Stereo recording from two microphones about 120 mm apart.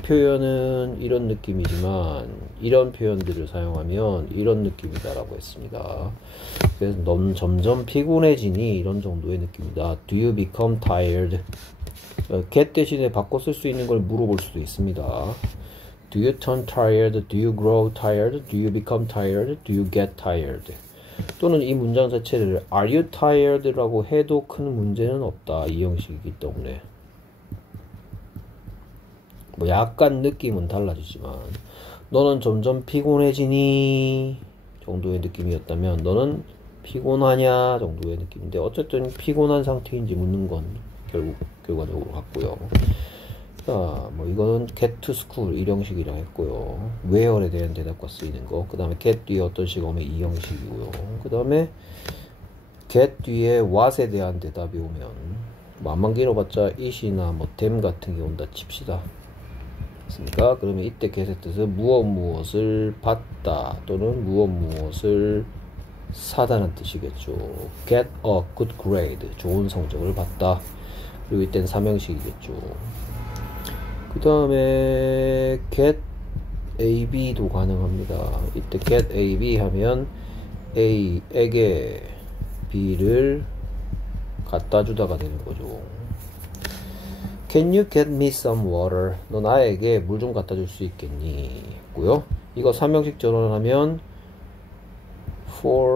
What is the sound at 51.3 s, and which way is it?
Speech, 45° left (ahead or behind).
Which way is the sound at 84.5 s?
50° left (ahead or behind).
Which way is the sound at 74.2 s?
50° left (ahead or behind).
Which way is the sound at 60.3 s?
45° left (ahead or behind).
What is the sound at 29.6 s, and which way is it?
Speech, 50° left (ahead or behind).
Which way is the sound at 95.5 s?
50° left (ahead or behind).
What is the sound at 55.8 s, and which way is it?
Speech, 50° left (ahead or behind).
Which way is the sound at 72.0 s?
50° left (ahead or behind).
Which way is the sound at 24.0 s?
50° left (ahead or behind).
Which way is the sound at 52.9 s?
50° left (ahead or behind).